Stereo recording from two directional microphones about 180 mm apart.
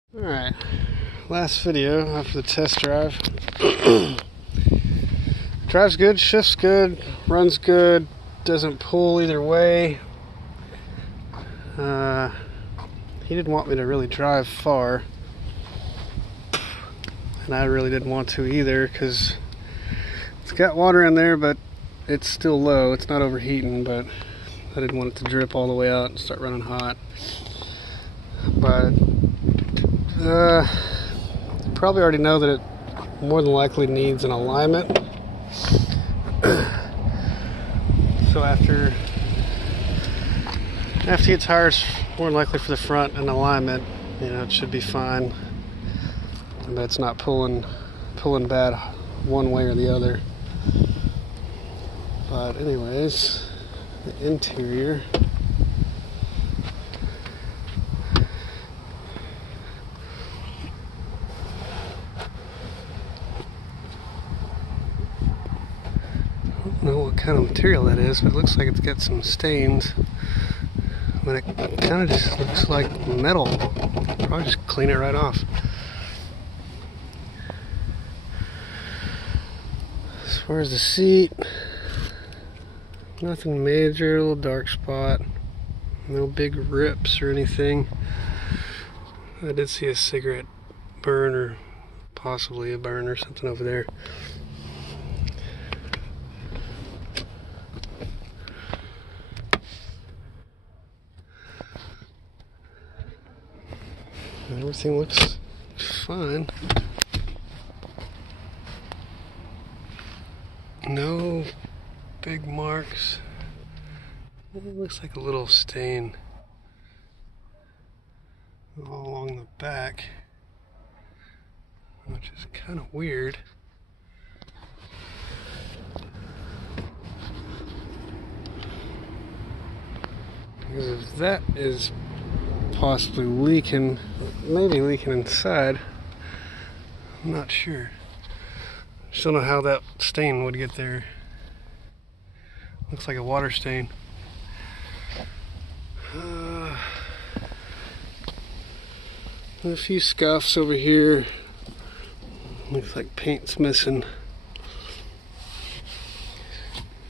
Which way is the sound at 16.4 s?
40° left (ahead or behind).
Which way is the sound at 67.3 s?
15° left (ahead or behind).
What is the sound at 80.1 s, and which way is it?
Speech, 20° left (ahead or behind).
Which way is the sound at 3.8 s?
5° right (ahead or behind).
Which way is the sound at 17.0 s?
15° left (ahead or behind).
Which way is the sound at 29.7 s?
20° left (ahead or behind).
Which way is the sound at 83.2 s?
10° left (ahead or behind).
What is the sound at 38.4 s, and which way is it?
Speech, 30° left (ahead or behind).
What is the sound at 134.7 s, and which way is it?
Speech, 15° left (ahead or behind).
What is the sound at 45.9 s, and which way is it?
Boat, 20° left (ahead or behind).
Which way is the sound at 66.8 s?
20° left (ahead or behind).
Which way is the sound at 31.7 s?
15° left (ahead or behind).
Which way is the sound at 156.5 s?
20° left (ahead or behind).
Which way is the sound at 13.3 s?
15° left (ahead or behind).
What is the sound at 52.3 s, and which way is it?
Speech, 35° left (ahead or behind).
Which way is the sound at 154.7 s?
35° left (ahead or behind).